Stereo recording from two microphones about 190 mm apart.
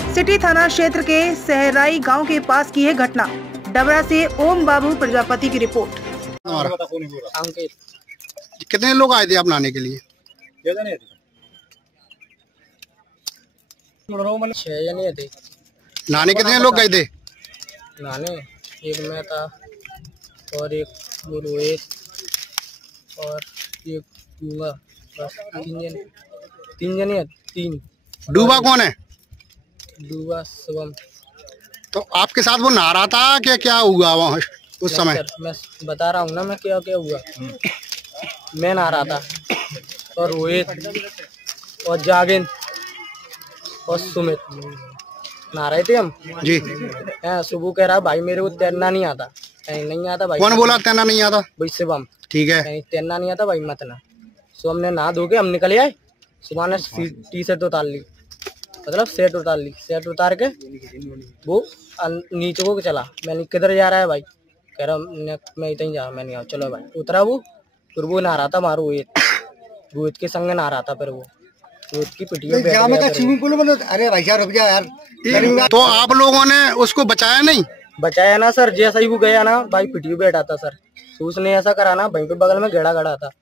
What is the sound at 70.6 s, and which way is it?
Speech, 30° left (ahead or behind).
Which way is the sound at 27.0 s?
Centre (ahead or behind).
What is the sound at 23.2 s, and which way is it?
Speech, 20° left (ahead or behind).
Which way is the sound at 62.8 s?
30° left (ahead or behind).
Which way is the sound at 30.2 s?
5° left (ahead or behind).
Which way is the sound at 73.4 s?
25° left (ahead or behind).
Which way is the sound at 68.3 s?
30° left (ahead or behind).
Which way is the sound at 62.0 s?
30° left (ahead or behind).